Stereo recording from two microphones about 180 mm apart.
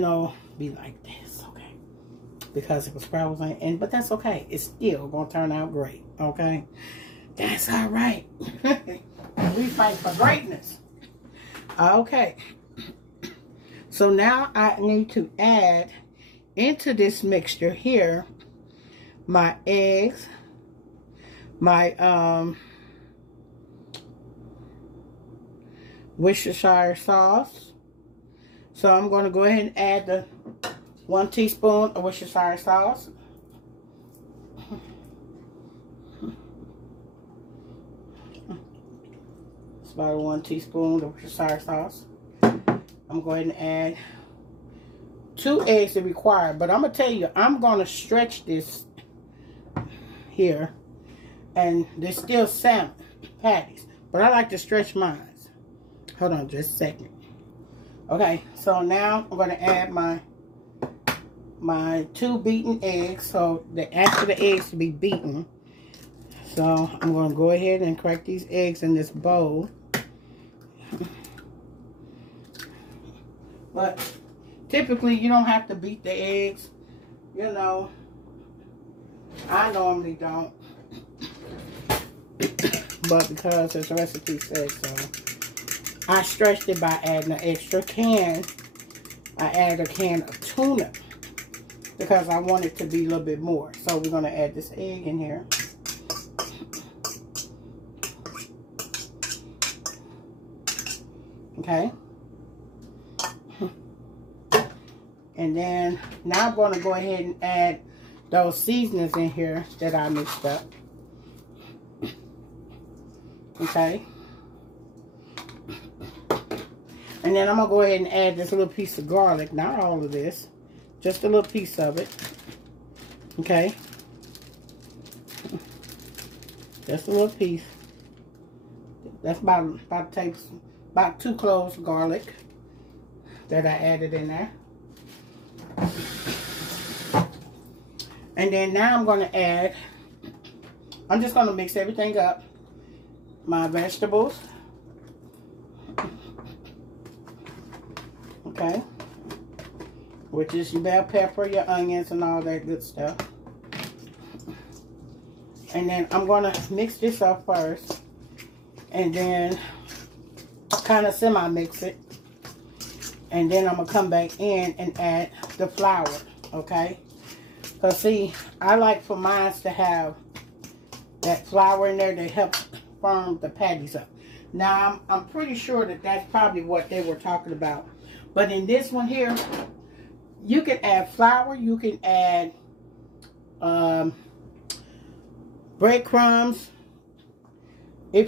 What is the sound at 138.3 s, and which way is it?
Speech, 50° left (ahead or behind).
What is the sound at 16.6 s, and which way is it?
Speech, 75° left (ahead or behind).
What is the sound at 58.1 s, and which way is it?
Speech, 25° left (ahead or behind).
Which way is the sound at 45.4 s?
25° left (ahead or behind).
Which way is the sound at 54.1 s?
45° left (ahead or behind).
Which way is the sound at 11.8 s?
80° left.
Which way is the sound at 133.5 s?
60° left (ahead or behind).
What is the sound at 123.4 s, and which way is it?
Speech, 40° left (ahead or behind).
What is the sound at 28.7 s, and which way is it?
Speech, 85° left.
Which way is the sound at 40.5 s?
30° left (ahead or behind).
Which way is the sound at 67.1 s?
45° left (ahead or behind).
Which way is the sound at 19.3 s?
85° left.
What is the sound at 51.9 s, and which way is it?
A woman's voice, 25° left (ahead or behind).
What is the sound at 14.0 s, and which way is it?
Speech, 60° left (ahead or behind).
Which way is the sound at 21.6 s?
80° left.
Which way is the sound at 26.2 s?
65° left (ahead or behind).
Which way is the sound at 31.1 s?
35° left (ahead or behind).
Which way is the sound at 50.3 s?
40° left (ahead or behind).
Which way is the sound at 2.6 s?
40° left (ahead or behind).